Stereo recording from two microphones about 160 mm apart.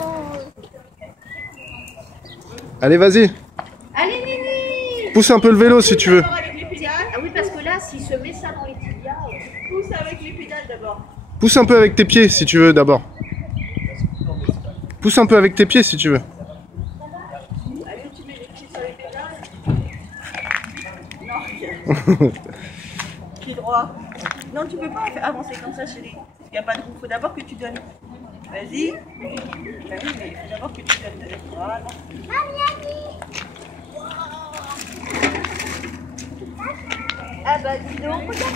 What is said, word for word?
Allez, vas-y. Allez, Nini. Pousse un peu le vélo si tu veux. Ah oui, parce que là, s'il se met ça dans les tibias, pousse avec les pédales d'abord. Pousse un peu avec tes pieds si tu veux d'abord. Pousse un peu avec tes pieds si tu veux. Allez, tu mets les pieds sur les pédales. Non. Pied droit. Non, tu peux pas avancer comme ça, chérie. Il n'y a pas de roue. Il faut d'abord que tu donnes. Vas-y. Mais il faut d'abord que tu donnes. Voilà. Ah bah dis donc.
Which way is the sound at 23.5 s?
20° right (ahead or behind).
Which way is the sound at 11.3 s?
15° right (ahead or behind).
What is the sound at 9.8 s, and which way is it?
A woman's voice, 60° right (ahead or behind).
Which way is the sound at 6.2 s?
55° right (ahead or behind).